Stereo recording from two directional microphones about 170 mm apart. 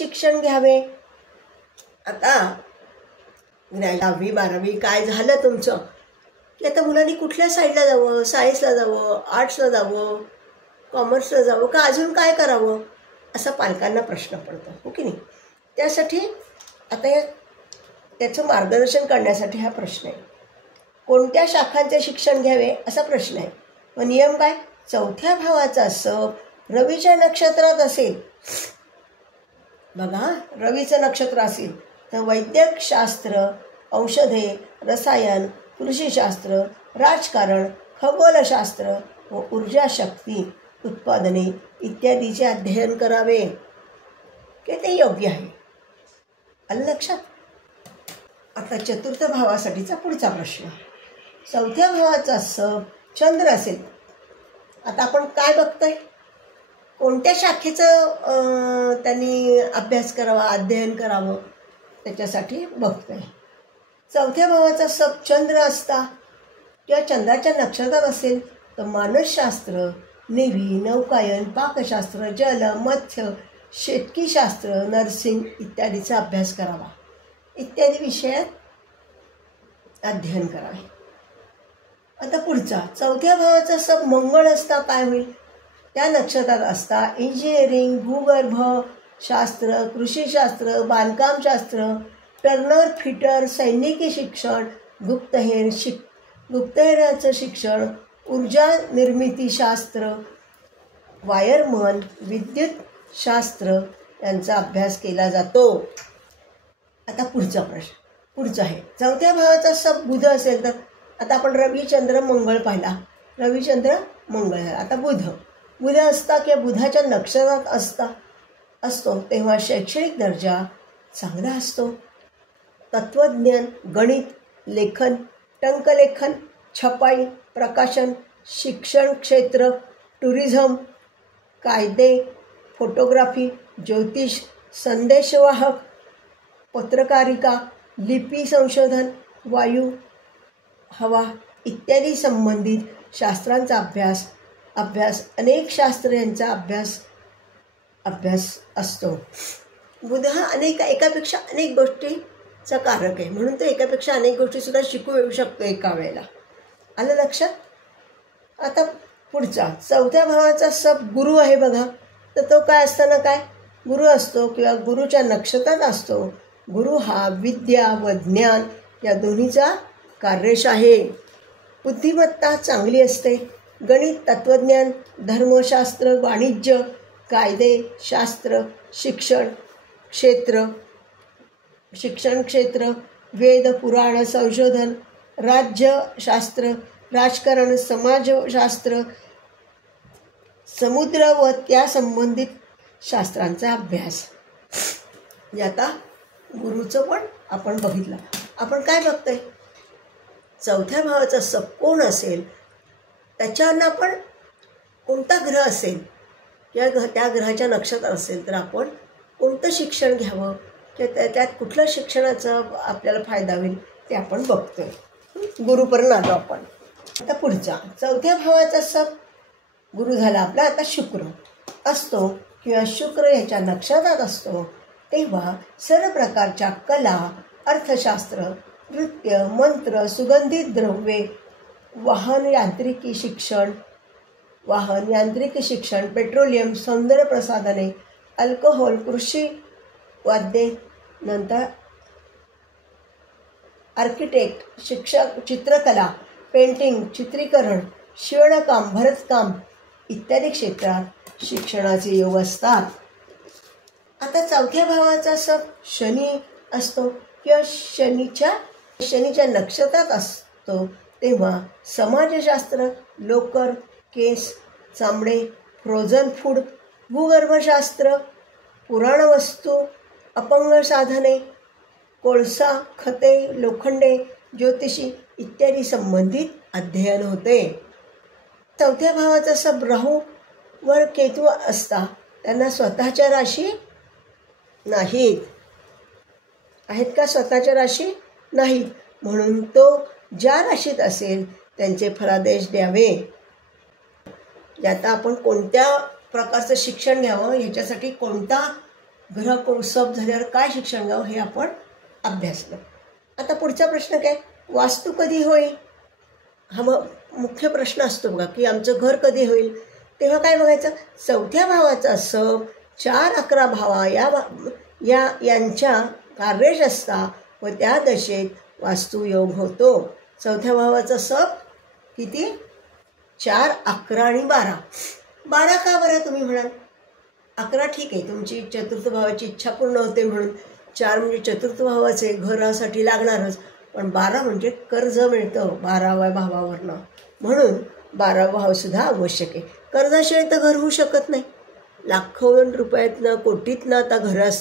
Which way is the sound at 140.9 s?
55° right (ahead or behind).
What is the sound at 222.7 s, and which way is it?
A woman's voice, 50° right (ahead or behind).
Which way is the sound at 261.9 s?
65° right (ahead or behind).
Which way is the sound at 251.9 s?
40° right (ahead or behind).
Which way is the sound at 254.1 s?
80° right.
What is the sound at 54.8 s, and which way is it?
A child's voice, 60° right (ahead or behind).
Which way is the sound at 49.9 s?
55° right (ahead or behind).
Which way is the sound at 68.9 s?
55° right (ahead or behind).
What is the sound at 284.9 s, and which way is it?
A woman's voice, 75° right (ahead or behind).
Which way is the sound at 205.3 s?
75° right (ahead or behind).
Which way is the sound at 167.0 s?
60° right (ahead or behind).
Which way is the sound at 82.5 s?
55° right (ahead or behind).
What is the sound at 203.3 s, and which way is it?
Speech, 75° right (ahead or behind).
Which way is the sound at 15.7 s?
75° right (ahead or behind).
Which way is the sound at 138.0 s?
55° right (ahead or behind).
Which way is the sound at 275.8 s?
65° right (ahead or behind).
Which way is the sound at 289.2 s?
65° right (ahead or behind).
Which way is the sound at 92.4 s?
55° right (ahead or behind).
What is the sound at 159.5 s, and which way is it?
A woman's voice, 65° right (ahead or behind).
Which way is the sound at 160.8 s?
65° right (ahead or behind).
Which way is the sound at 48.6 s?
70° right (ahead or behind).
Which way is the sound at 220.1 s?
55° right (ahead or behind).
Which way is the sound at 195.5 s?
75° right (ahead or behind).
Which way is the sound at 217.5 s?
55° right (ahead or behind).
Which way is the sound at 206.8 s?
75° right (ahead or behind).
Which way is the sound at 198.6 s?
75° right (ahead or behind).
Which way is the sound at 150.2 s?
75° right (ahead or behind).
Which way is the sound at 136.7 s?
60° right (ahead or behind).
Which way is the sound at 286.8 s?
75° right (ahead or behind).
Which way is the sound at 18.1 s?
60° right (ahead or behind).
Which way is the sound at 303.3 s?
70° right (ahead or behind).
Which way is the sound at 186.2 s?
65° right (ahead or behind).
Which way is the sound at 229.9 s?
55° right (ahead or behind).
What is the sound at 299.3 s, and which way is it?
A woman's voice, 75° right (ahead or behind).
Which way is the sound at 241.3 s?
50° right (ahead or behind).